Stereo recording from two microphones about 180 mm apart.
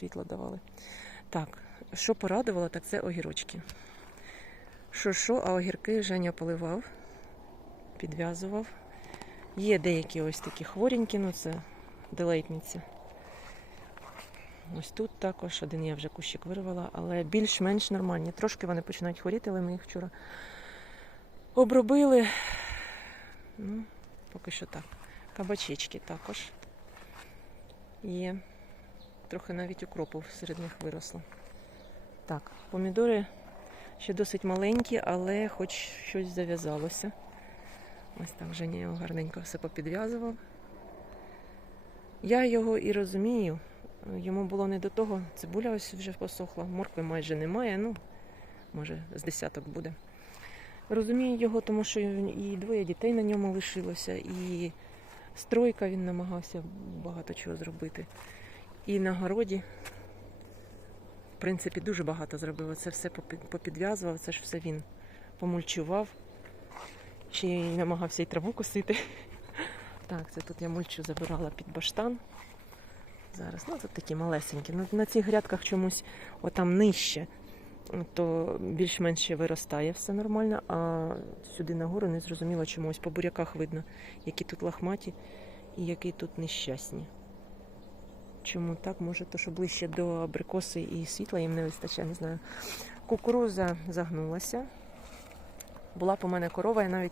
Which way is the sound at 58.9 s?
5° left (ahead or behind).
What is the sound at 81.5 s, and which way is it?
Speech, 10° left (ahead or behind).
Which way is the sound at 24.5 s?
5° left (ahead or behind).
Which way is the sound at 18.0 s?
Centre (ahead or behind).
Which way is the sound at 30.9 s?
20° left (ahead or behind).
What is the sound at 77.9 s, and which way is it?
Speech, centre (ahead or behind).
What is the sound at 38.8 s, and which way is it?
Speech, 5° left (ahead or behind).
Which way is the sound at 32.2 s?
15° left (ahead or behind).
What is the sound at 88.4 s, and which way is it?
Speech, 10° left (ahead or behind).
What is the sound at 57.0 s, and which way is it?
Speech, 5° left (ahead or behind).